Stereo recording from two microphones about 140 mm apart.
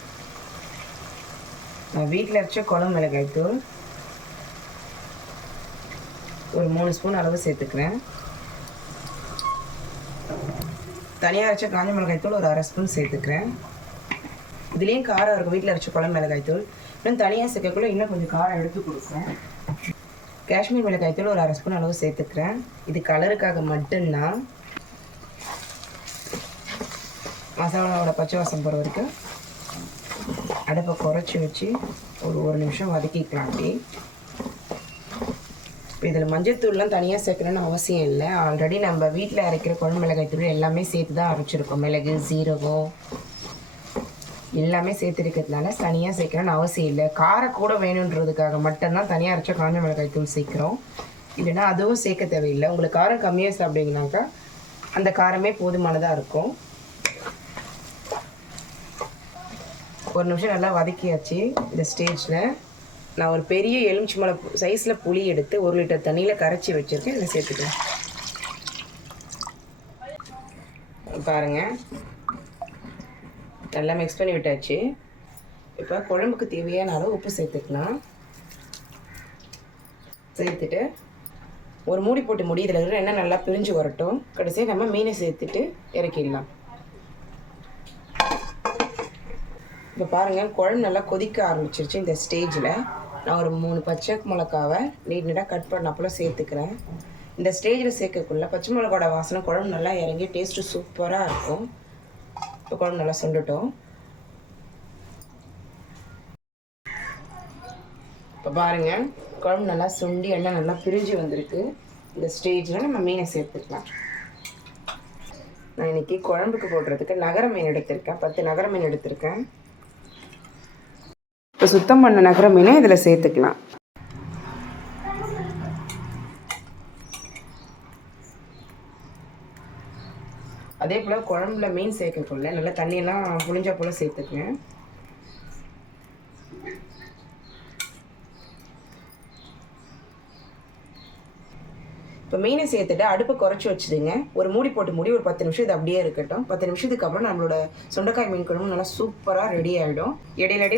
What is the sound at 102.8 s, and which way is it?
Speech, 65° left (ahead or behind).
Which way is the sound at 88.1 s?
5° right (ahead or behind).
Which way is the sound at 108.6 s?
75° left (ahead or behind).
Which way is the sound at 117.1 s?
50° left (ahead or behind).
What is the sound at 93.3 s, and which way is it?
A man's voice, 90° left.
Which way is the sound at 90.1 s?
70° left (ahead or behind).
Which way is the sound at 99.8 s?
45° left (ahead or behind).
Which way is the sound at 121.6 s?
15° left (ahead or behind).